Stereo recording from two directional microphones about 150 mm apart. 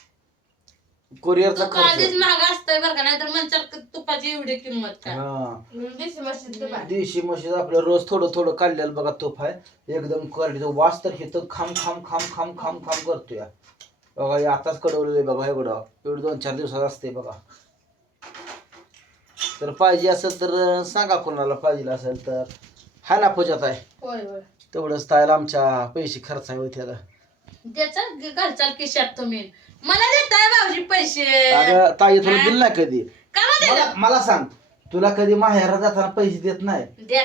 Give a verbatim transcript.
कुरिअरचा खर्च आधीच महाग असतंय बरं का, नाहीतर म्हणतात तुपाची एवढी किंमत काय. देशी म्हशीचं तुप, देशी म्हशीचं आपलं रोज थोडं थोडं काढलेलं बघा तुप आहे, एकदम क्वालिटीचं. वास तर हे तर खाम खाम खाम खाम खाम खाम करतो या बघा. हे आताच कडवलेलं बघा, हे बघा एवढं दोन चार दिवसात असते बघा. तर पाहिजे असेल तर सांगा, कोणाला पाहिजे असेल तर. हा ना पूजात आहे तेवढंच तायला आमच्या पैसे खर्च आहे त्याला, त्याचा घालचाल खिशात तुम्ही. मला देताय भाऊजी पैसे? अगं ताई तुला दिलं नाही कधी? मला सांग, तुला कधी माहेरा जाताना पैसे देत नाही?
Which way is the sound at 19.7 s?
25° right (ahead or behind).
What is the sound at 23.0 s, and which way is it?
Speech, 20° right (ahead or behind).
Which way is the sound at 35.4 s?
15° right (ahead or behind).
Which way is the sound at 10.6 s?
20° right (ahead or behind).